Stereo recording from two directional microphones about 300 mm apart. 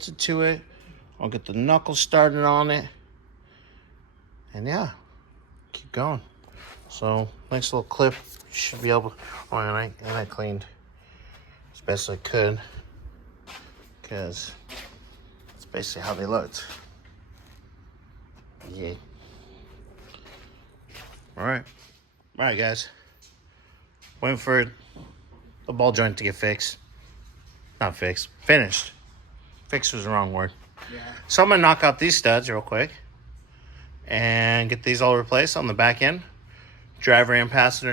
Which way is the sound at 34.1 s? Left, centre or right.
Centre.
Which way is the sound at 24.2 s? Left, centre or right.
Centre.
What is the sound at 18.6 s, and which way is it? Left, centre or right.
Speech, centre.